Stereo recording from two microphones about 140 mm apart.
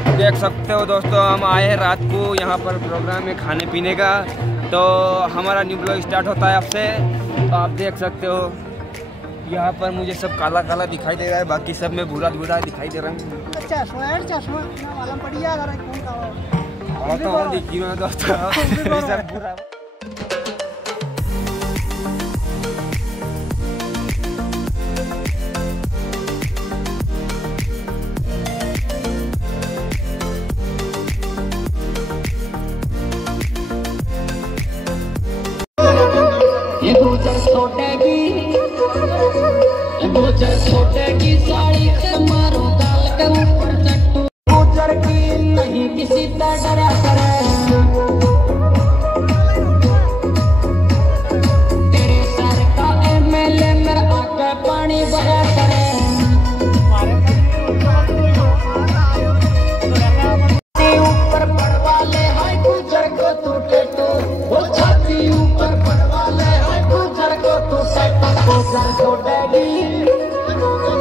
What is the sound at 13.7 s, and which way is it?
Speech, 30° left (ahead or behind).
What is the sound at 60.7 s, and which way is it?
Music, 60° left (ahead or behind).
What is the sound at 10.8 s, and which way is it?
Speech, 35° left (ahead or behind).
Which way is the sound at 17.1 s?
10° right (ahead or behind).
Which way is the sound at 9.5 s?
5° right (ahead or behind).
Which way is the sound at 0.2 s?
Centre (ahead or behind).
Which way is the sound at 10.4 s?
15° left (ahead or behind).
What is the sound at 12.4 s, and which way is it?
Speech, 20° right (ahead or behind).